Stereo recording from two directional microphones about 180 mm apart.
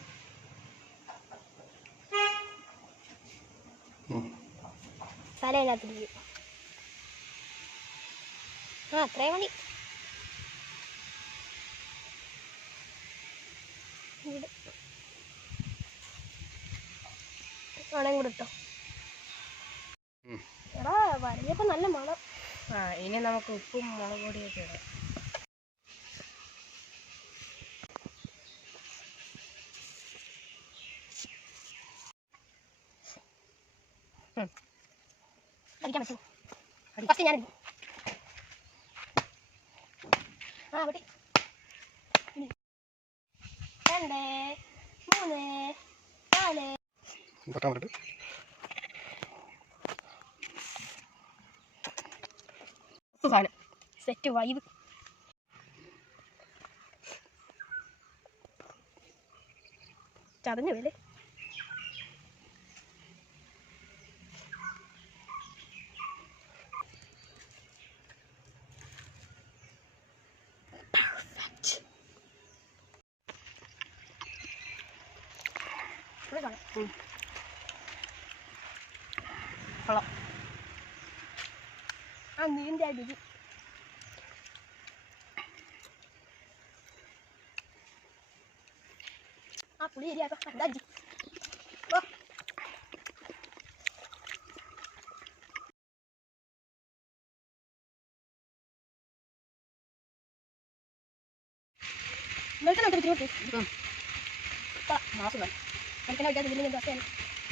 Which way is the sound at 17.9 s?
15° right (ahead or behind).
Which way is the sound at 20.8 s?
15° left (ahead or behind).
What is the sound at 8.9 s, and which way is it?
Speech, 25° right (ahead or behind).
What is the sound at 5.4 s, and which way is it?
Speech, 25° right (ahead or behind).